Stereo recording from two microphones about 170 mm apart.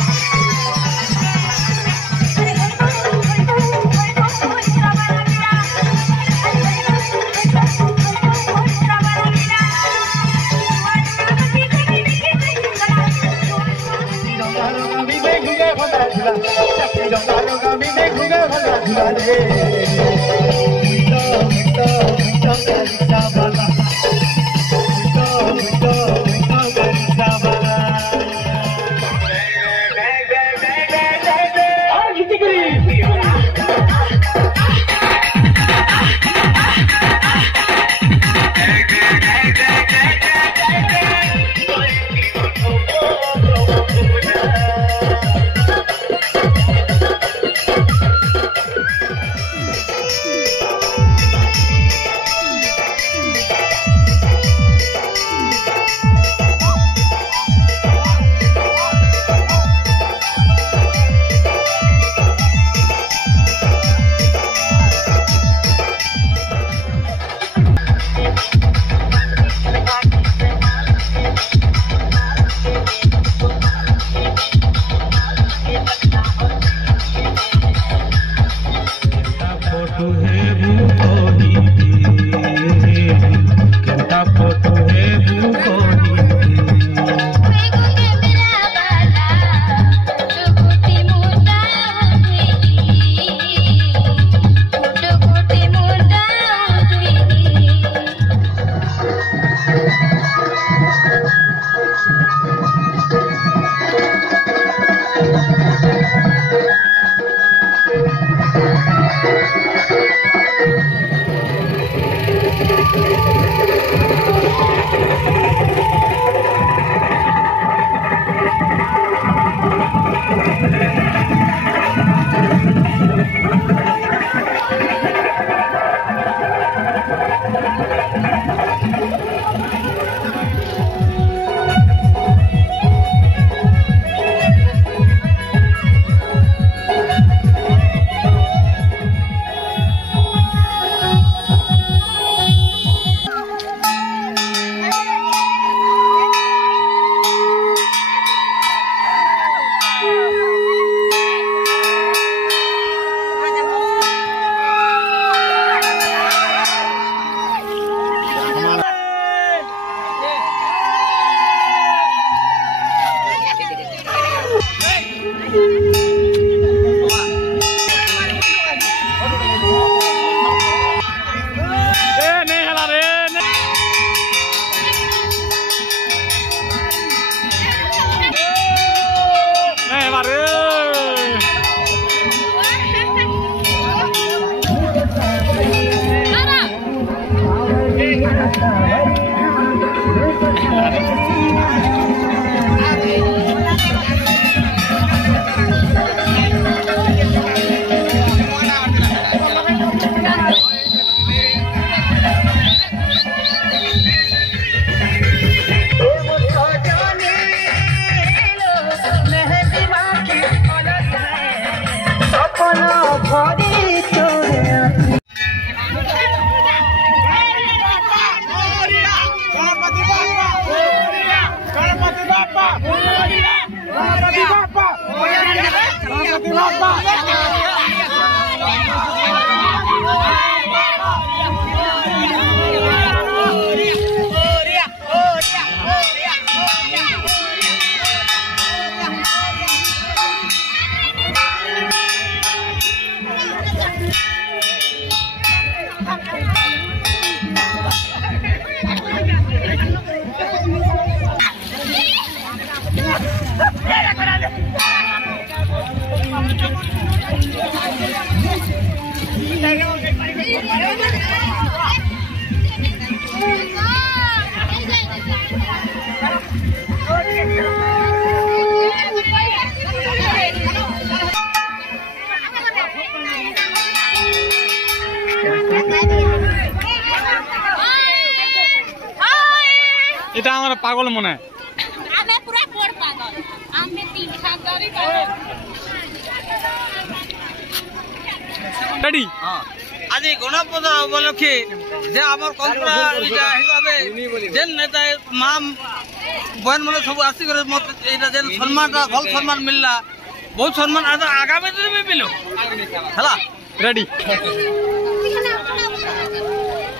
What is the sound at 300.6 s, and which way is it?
A man's voice, centre (ahead or behind).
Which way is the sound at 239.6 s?
40° left (ahead or behind).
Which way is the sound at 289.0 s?
Centre (ahead or behind).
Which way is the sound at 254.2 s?
25° left (ahead or behind).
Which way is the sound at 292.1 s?
10° right (ahead or behind).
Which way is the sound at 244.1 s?
90° right.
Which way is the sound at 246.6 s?
10° right (ahead or behind).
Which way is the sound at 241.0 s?
Centre (ahead or behind).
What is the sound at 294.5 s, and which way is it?
A man's voice, 5° right (ahead or behind).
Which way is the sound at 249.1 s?
85° right.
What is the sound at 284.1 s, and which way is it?
Vehicle, 55° right (ahead or behind).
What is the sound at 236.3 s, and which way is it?
Music, 10° right (ahead or behind).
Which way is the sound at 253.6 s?
25° left (ahead or behind).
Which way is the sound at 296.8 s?
15° left (ahead or behind).